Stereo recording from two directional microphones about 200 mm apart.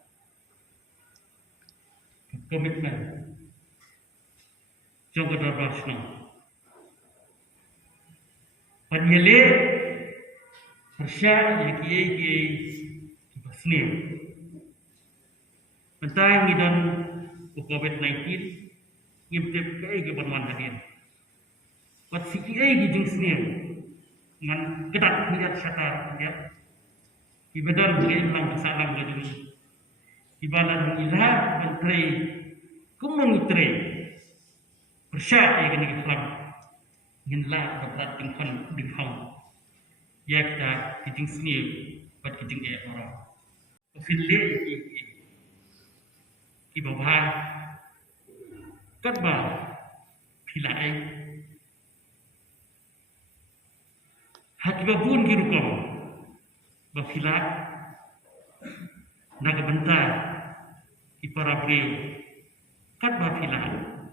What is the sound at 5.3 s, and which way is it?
A man's voice, 40° right (ahead or behind).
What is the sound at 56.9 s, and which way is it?
A woman's voice, 35° right (ahead or behind).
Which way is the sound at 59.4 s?
30° right (ahead or behind).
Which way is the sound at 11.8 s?
35° right (ahead or behind).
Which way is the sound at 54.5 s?
35° right (ahead or behind).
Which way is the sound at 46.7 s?
35° right (ahead or behind).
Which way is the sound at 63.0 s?
35° right (ahead or behind).